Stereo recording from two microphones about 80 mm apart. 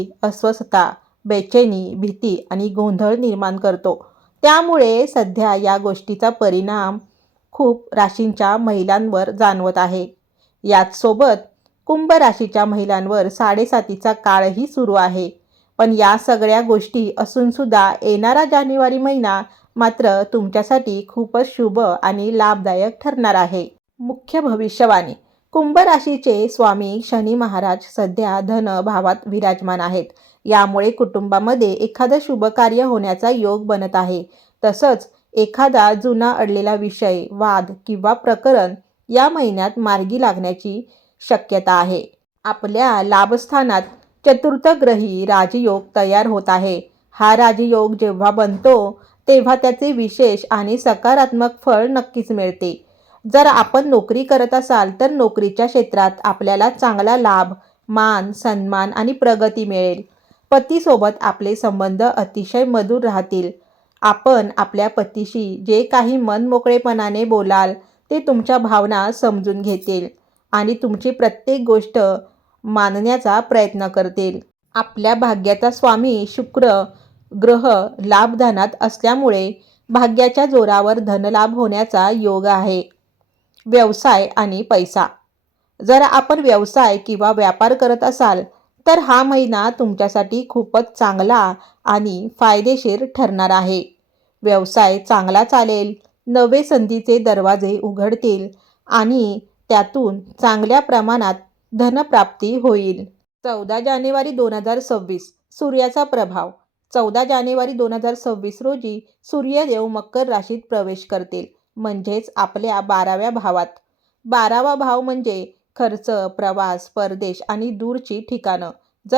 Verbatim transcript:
अस्वस्थता, बेचैनी, भीती आणि गोंधळ निर्माण करतो. त्यामुळे सध्या या गोष्टीचा परिणाम खूप राशींच्या महिलांवर जाणवत आहे. याच सोबत कुंभ राशीच्या महिलांवर साडेसातीचा काळही सुरू आहे. पण या सगळ्या गोष्टी असून सुद्धा येणारा जानेवारी महिना मात्र तुमच्यासाठी खूपच शुभ आणि लाभदायक ठरणार आहे. मुख्य भविष्यवाणी. कुंभ राशीचे स्वामी शनी महाराज सध्या धन भावात विराजमान आहेत. यामुळे कुटुंबामध्ये एखादं शुभ कार्य होण्याचा योग बनत आहे. तसंच एखादा जुना अडलेला विषय, वाद किंवा प्रकरण या महिन्यात मार्गी लागण्याची शक्यता आहे. आपल्या लाभस्थानात चतुर्थग्रही राजयोग तयार होत आहे. हा राजयोग जेव्हा बनतो तेव्हा त्याचे विशेष आणि सकारात्मक फळ नक्कीच मिळते. जर आपण नोकरी करत असाल तर नोकरीच्या क्षेत्रात आपल्याला चांगला लाभ, मान, सन्मान आणि प्रगती मिळेल. पतीसोबत आपले संबंध अतिशय मधुर राहतील. आपण आपल्या पतीशी जे काही मनमोकळेपणाने बोलाल ते तुमच्या भावना समजून घेतील आणि तुमची प्रत्येक गोष्ट मानण्याचा प्रयत्न करतील. आपल्या भाग्याचा स्वामी शुक्र ग्रह लाभधानात असल्यामुळे भाग्याच्या जोरावर धनलाभ होण्याचा योग आहे. व्यवसाय आणि पैसा. जर आपण व्यवसाय किंवा व्यापार करत असाल तर हा महिना तुमच्यासाठी खूपच चांगला आणि फायदेशीर ठरणार आहे. व्यवसाय चांगला चालेल, नवे संधीचे दरवाजे उघडतील आणि त्यातून चांगल्या प्रमाणात धनप्राप्ती होईल. चौदा जानेवारी दोन हजार सव्वीस सूर्याचा प्रभाव. चौदा जानेवारी दोन हजार सव्वीस रोजी सूर्यदेव मकर राशीत प्रवेश करतील, म्हणजेच आपल्या बाराव्या भावात. बारावा भाव म्हणजे खर्च, प्रवास, परदेश आणि दूरची ठिकाणं. जर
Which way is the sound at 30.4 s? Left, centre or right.
Right.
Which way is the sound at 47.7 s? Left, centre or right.
Right.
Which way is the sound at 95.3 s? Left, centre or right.
Right.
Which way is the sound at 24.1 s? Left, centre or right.
Right.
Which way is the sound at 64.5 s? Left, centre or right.
Right.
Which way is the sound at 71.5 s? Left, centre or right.
Right.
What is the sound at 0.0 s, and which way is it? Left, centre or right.
Speech, right.